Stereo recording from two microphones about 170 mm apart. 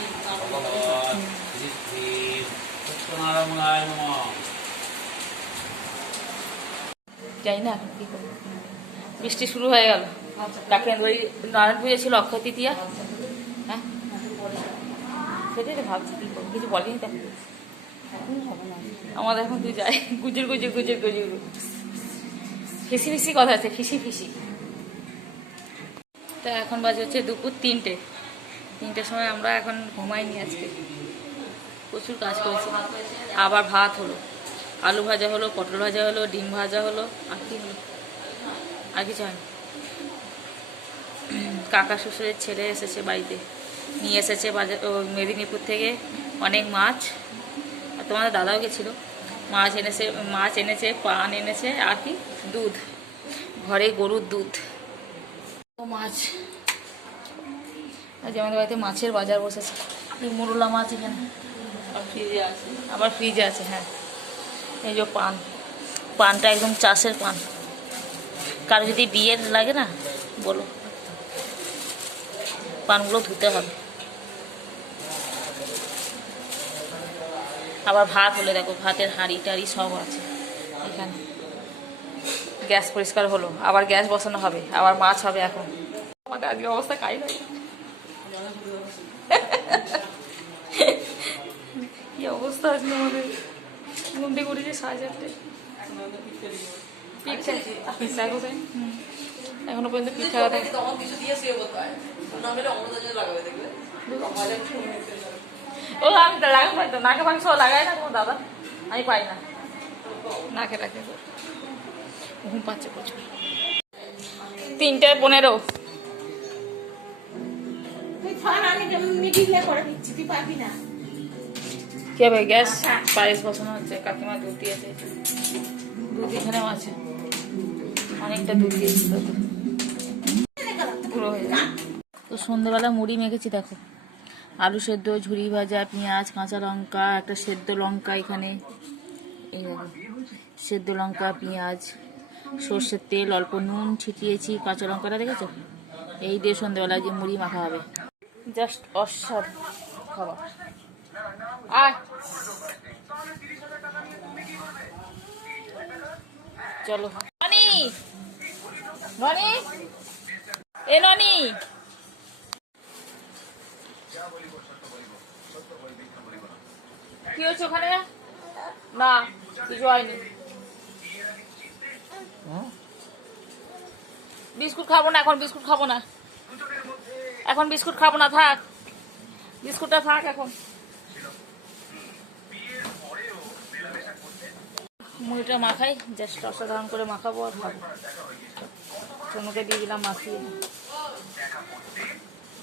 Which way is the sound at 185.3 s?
55° left (ahead or behind).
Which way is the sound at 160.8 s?
40° left (ahead or behind).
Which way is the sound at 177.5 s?
5° left (ahead or behind).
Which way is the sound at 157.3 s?
45° left (ahead or behind).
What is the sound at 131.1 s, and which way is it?
Dog, 5° left (ahead or behind).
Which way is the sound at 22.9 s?
Centre (ahead or behind).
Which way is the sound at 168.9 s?
15° left (ahead or behind).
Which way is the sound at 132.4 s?
30° left (ahead or behind).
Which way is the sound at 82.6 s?
Centre (ahead or behind).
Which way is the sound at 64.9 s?
5° left (ahead or behind).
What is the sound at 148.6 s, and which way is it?
Speech, 10° right (ahead or behind).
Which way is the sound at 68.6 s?
5° left (ahead or behind).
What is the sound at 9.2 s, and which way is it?
A man's voice, 5° left (ahead or behind).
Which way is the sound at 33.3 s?
5° right (ahead or behind).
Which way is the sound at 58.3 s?
5° right (ahead or behind).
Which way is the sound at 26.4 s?
Centre (ahead or behind).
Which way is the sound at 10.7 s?
15° left (ahead or behind).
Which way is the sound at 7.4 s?
Centre (ahead or behind).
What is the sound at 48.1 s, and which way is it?
A woman's voice, centre (ahead or behind).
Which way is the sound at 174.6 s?
20° left (ahead or behind).